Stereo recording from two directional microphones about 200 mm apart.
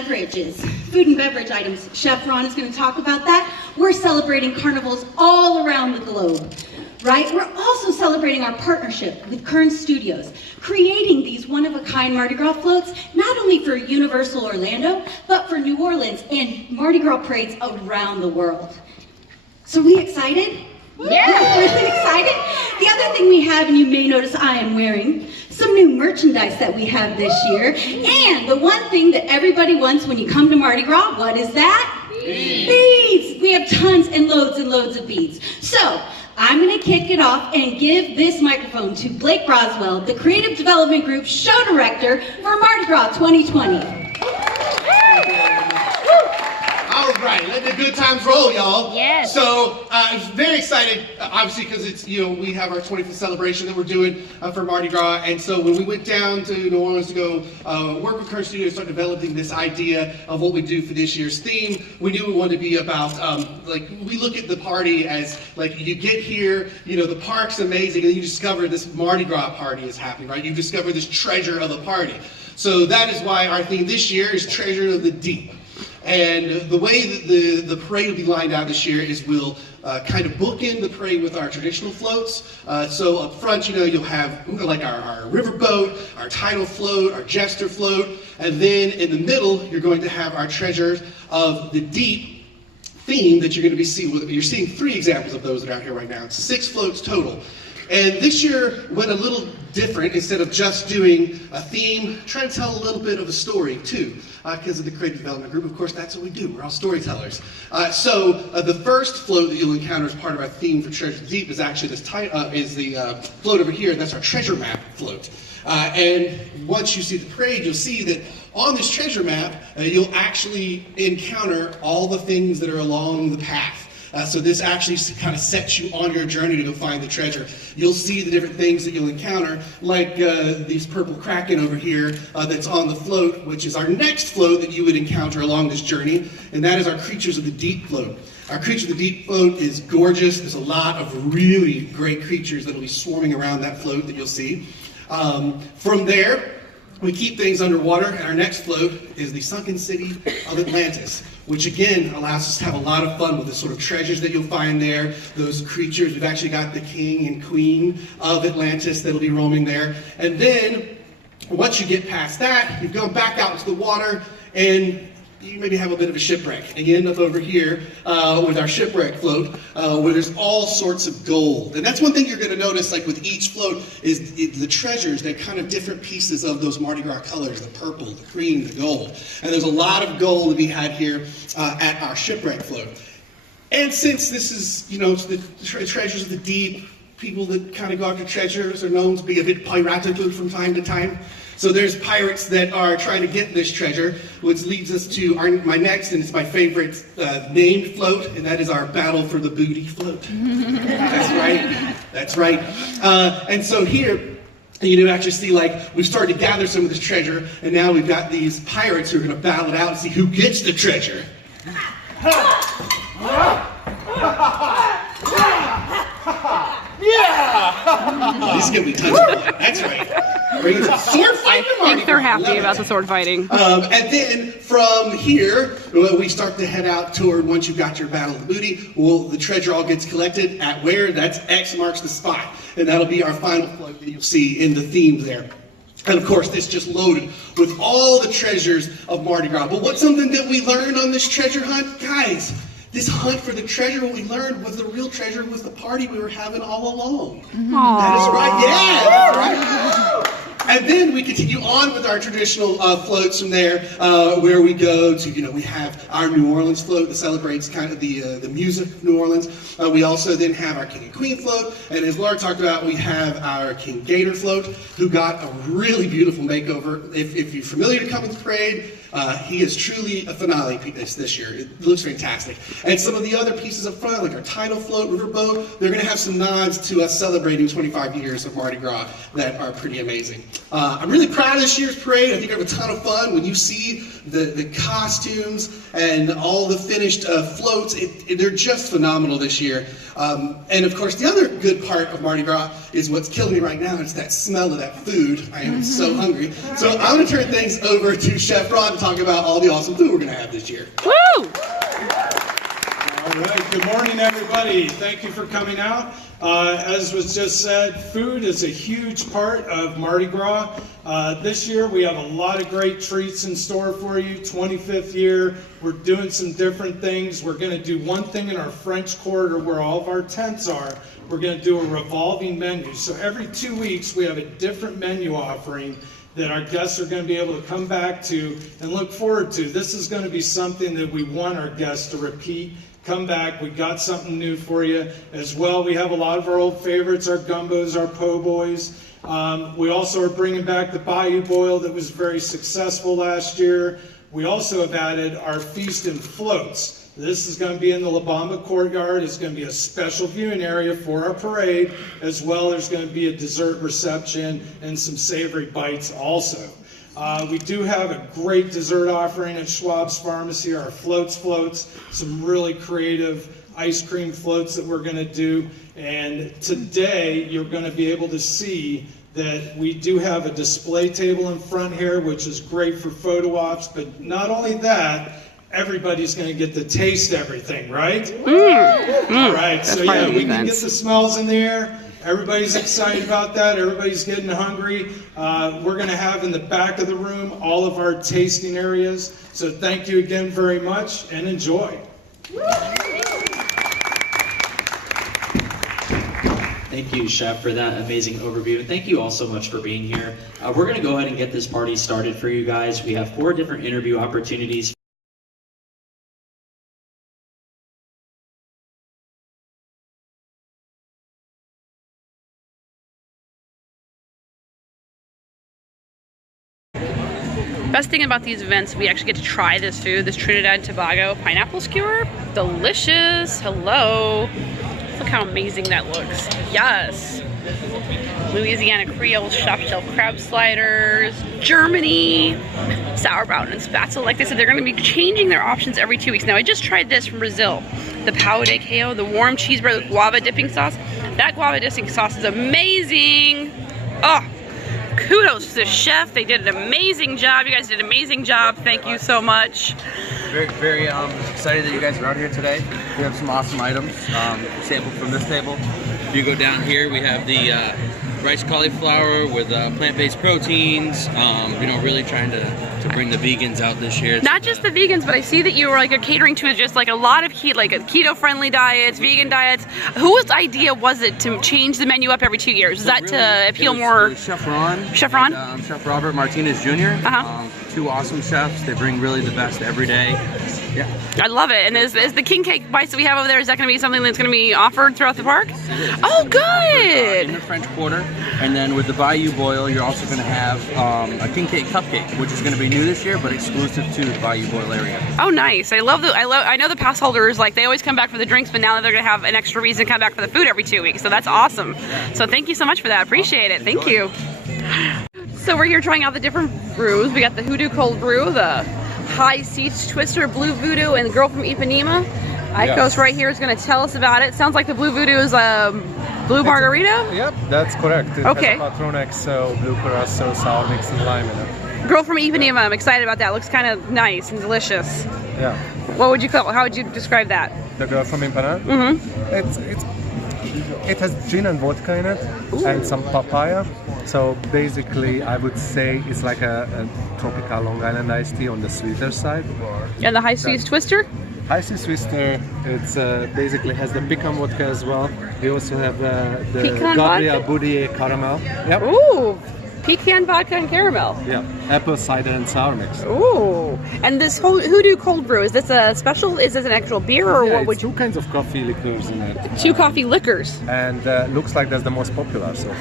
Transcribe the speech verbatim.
Beverages, food and beverage items. Chef Ron is going to talk about that. We're celebrating carnivals all around the globe, right? We're also celebrating our partnership with Kern Studios, creating these one-of-a-kind Mardi Gras floats, not only for Universal Orlando, but for New Orleans and Mardi Gras parades around the world. So are we excited? Yeah! We're really excited. The other thing we have, and you may notice I am wearing, some new merchandise that we have this year. And the one thing that everybody wants when you come to Mardi Gras, what is that? Beads. Beads. We have tons and loads and loads of beads. So I'm going to kick it off and give this microphone to Blake Broswell, the Creative Development Group Show Director for Mardi Gras twenty twenty. All right, let the good times roll, y'all. Yes. So uh, I'm very excited, uh, obviously, because it's, you know, we have our twenty-fifth celebration that we're doing uh, for Mardi Gras, and so when we went down to New Orleans to go uh, work with Kern Studios, start developing this idea of what we do for this year's theme, we knew we wanted to be about, um, like, we look at the party as, like, you get here, you know, the park's amazing, and then you discover this Mardi Gras party is happening, right? You discover this treasure of a party. So that is why our theme this year is Treasure of the Deep. And the way that the, the parade will be lined out this year is we'll uh, kind of bookend the parade with our traditional floats. Uh, so up front, you know, you'll have like our, our riverboat, our tidal float, our jester float, and then in the middle, you're going to have our Treasures of the Deep theme that you're going to be seeing. You're seeing three examples of those that are out here right now. It's six floats total. And this year went a little different. Instead of just doing a theme, trying to tell a little bit of a story too. Because uh, of the Creative Development Group, of course, that's what we do. We're all storytellers. Uh, so uh, the first float that you'll encounter as part of our theme for Treasure Deep is actually this uh, is the uh, float over here. That's our treasure map float. Uh, and once you see the parade, you'll see that on this treasure map, uh, you'll actually encounter all the things that are along the path. Uh, so this actually kind of sets you on your journey to go find the treasure. You'll see the different things that you'll encounter, like uh, these purple kraken over here uh, that's on the float, which is our next float that you would encounter along this journey, and that is our Creatures of the Deep float. Our Creatures of the Deep float is gorgeous. There's a lot of really great creatures that will be swarming around that float that you'll see. Um, from there, we keep things underwater, and our next float is the Sunken City of Atlantis, which again allows us to have a lot of fun with the sort of treasures that you'll find there, those creatures. We've actually got the king and queen of Atlantis that'll be roaming there. And then Once you get past that, you've gone back out into the water, and you maybe have a bit of a shipwreck, and you end up over here uh, with our shipwreck float, uh, where there's all sorts of gold. And that's one thing you're going to notice, like with each float, is it, the treasures, they're kind of different pieces of those Mardi Gras colors, the purple, the green, the gold. And there's a lot of gold to be had here uh, at our shipwreck float. And since this is, you know, the tre treasures of the deep, people that kind of go after treasures are known to be a bit piratical from time to time. So there's pirates that are trying to get this treasure, which leads us to our, my next, and it's my favorite uh, named float, and that is our Battle for the Booty float. That's right. That's right. Uh, and so here, you know, actually see, like, we've started to gather some of this treasure, and now we've got these pirates who are going to battle it out and see who gets the treasure. Yeah! This is going to be tons of fun. That's right. Bring it to sword fighting. I think they're happy about the sword fighting. Um, and then from here, we start to head out toward, once you've got your Battle of the Booty, well, the treasure all gets collected at where? That's X marks the spot. And that'll be our final float that you'll see in the theme there. And of course, this just loaded with all the treasures of Mardi Gras. But what's something that we learned on this treasure hunt? Guys, this hunt for the treasure, what we learned was the real treasure was the party we were having all along. Aww. That is right, yeah, that's right. And then we continue on with our traditional uh, floats from there, uh, where we go to, you know, we have our New Orleans float that celebrates kind of the uh, the music of New Orleans. Uh, we also then have our King and Queen float, and as Laura talked about, we have our King Gator float, who got a really beautiful makeover. If, if you're familiar to Cummins Parade, uh, he is truly a finale piece this year. It looks fantastic. And some of the other pieces up front, like our Tidal float, Riverboat, they're going to have some nods to us celebrating twenty-five years of Mardi Gras that are pretty amazing. Uh, I'm really proud of this year's parade. I think I have a ton of fun. When you see the, the costumes and all the finished uh, floats, it, it, they're just phenomenal this year. Um, and of course, the other good part of Mardi Gras is what's killing me right now. It's that smell of that food. I am so hungry. So I'm going to turn things over to Chef Ron to talk about all the awesome food we're going to have this year. Woo! All right, good morning, everybody. Thank you for coming out. Uh, as was just said, food is a huge part of Mardi Gras. Uh, this year we have a lot of great treats in store for you. twenty-fifth year, we're doing some different things. We're going to do one thing in our French Quarter where all of our tents are. We're going to do a revolving menu. So every two weeks we have a different menu offering that our guests are going to be able to come back to and look forward to. This is going to be something that we want our guests to repeat. Come back, we got something new for you as well. We have a lot of our old favorites, our gumbos, our po' boys. Um, we also are bringing back the Bayou Boil that was very successful last year. We also have added our Feast and Floats. This is going to be in the La Bamba Courtyard. It's going to be a special viewing area for our parade, as well as going to be a dessert reception and some savory bites also. Uh, we do have a great dessert offering at Schwab's Pharmacy, our Floats Floats, some really creative ice cream floats that we're going to do. And today you're going to be able to see that we do have a display table in front here, which is great for photo ops. But not only that, everybody's going to get to taste everything, right? Mm. All right, so yeah, we can get the smells in the air. Everybody's excited about that. Everybody's getting hungry. Uh, we're going to have in the back of the room all of our tasting areas. So thank you again very much and enjoy. Thank you, Chef, for that amazing overview. And thank you all so much for being here. Uh, we're going to go ahead and get this party started for you guys. We have four different interview opportunities. Best thing about these events, we actually get to try this food, this Trinidad and Tobago pineapple skewer. Delicious. Hello. Look how amazing that looks. Yes. Louisiana Creole soft-shell crab sliders. Germany. Sauerbraten and Spätzle. Like they said, they're going to be changing their options every two weeks. Now, I just tried this from Brazil. The pão de queijo, the warm cheeseburger with guava dipping sauce. That guava dipping sauce is amazing. Oh. Kudos to the chef. They did an amazing job. You guys did an amazing job. Thank you so much. Very, very um, excited that you guys are out here today. We have some awesome items um, sampled from this table. If you go down here, we have the uh, rice cauliflower with uh, plant-based proteins. Um, you know, really trying to, to bring the vegans out this year. Not just the vegans, but I see that you were like a catering to just like a lot of keto, like a keto-friendly diets, vegan diets. Whose idea was it to change the menu up every two years? Is so that really, to appeal was, more? Chef Ron. Chef Ron. And, um, Chef Robert Martinez Junior Uh-huh. Um, two awesome chefs. They bring really the best every day. Yeah. I love it. And is, is the king cake bites that we have over there, is that going to be something that's going to be offered throughout the park? Oh, good. Uh, in the French Quarter. And then with the Bayou Boil, you're also going to have um, a king cake cupcake, which is going to be new this year, but exclusive to the Bayou Boil area. Oh, nice. I love the. I love. I know the pass holders, like they always come back for the drinks, but now that they're going to have an extra reason to come back for the food every two weeks. So that's awesome. So thank you so much for that. Appreciate it. Thank you. So we're here trying out the different brews. We got the Hoodoo Cold Brew, the High Seas Twister, Blue Voodoo, and the girl from Ipanema. Icos yes. right here is going to tell us about it. Sounds like the Blue Voodoo is a blue margarita? A, yep, that's correct. It okay. has a Patronex, so blue curacao, sour mix, and lime in it. Girl from Ipanema, I'm excited about that. Looks kind of nice and delicious. Yeah. What would you call it? How would you describe that? The girl from Ipanema? Mm-hmm. It's, it's, it has gin and vodka in it, Ooh. and some papaya. So basically, I would say it's like a, a tropical Long Island iced tea on the sweeter side. And the High Seas Twister? High Seas Twister, it's uh, basically has the pecan vodka as well. We also have uh, the Gabriel Boudier caramel. Yep. Ooh, pecan vodka and caramel. Yeah, apple cider and sour mix. Ooh, and this whole Hoodoo Cold Brew, is this a special, is this an actual beer or yeah, what would you? two kinds of coffee liqueurs in it. Two um, coffee liquors. And uh, looks like that's the most popular so far.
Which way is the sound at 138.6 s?
65° left (ahead or behind).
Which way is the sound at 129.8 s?
60° left (ahead or behind).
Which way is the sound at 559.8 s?
30° left (ahead or behind).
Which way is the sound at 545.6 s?
30° left (ahead or behind).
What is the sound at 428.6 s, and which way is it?
Speech, 5° left (ahead or behind).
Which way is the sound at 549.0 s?
15° left (ahead or behind).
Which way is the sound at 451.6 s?
15° left (ahead or behind).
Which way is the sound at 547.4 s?
35° left (ahead or behind).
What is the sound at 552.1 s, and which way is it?
Speech, 40° left (ahead or behind).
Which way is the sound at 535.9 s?
10° left (ahead or behind).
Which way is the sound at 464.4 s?
5° left (ahead or behind).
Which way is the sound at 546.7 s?
15° left (ahead or behind).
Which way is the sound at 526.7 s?
5° left (ahead or behind).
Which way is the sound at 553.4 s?
15° left (ahead or behind).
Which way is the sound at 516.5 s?
10° left (ahead or behind).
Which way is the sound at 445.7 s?
5° left (ahead or behind).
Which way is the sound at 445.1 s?
5° left (ahead or behind).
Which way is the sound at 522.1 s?
Centre (ahead or behind).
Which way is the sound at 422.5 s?
Centre (ahead or behind).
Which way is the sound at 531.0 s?
10° left (ahead or behind).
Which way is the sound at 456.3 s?
45° left (ahead or behind).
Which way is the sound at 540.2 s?
5° left (ahead or behind).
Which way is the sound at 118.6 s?
45° left (ahead or behind).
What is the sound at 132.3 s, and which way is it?
A man's voice, 60° left (ahead or behind).